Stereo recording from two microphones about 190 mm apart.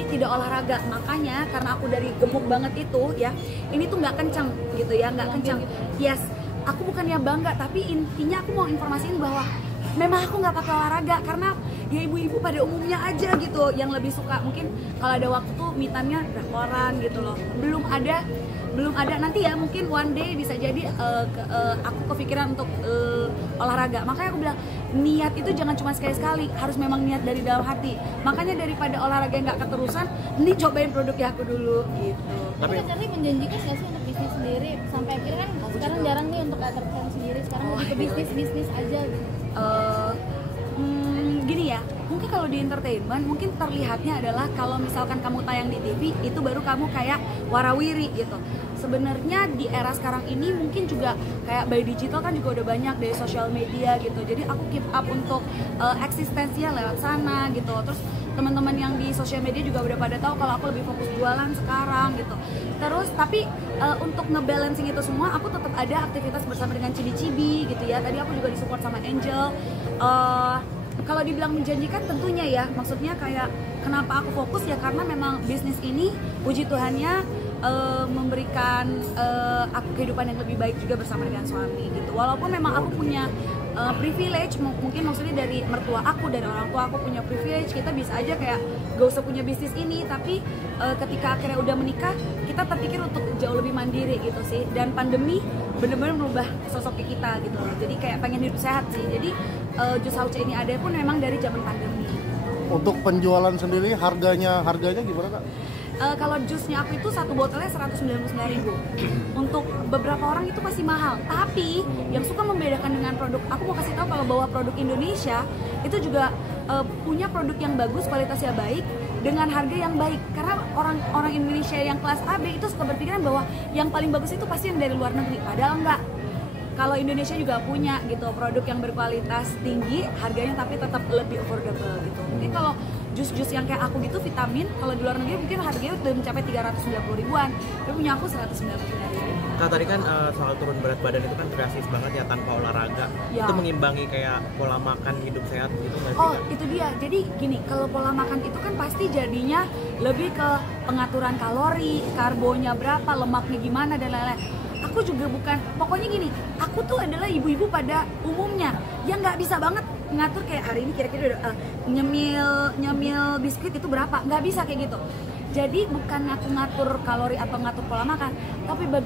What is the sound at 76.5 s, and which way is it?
Music, 5° right (ahead or behind).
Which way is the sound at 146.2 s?
5° right (ahead or behind).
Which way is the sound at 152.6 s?
5° right (ahead or behind).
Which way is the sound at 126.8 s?
5° right (ahead or behind).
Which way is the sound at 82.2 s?
5° right (ahead or behind).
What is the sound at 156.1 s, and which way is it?
Speech, 5° right (ahead or behind).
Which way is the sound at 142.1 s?
65° left (ahead or behind).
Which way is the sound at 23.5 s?
Centre (ahead or behind).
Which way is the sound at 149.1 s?
Centre (ahead or behind).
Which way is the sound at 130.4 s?
5° right (ahead or behind).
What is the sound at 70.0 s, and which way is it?
Music, 5° right (ahead or behind).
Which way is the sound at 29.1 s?
5° right (ahead or behind).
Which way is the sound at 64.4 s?
5° right (ahead or behind).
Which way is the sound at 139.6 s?
60° left (ahead or behind).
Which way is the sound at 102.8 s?
20° left (ahead or behind).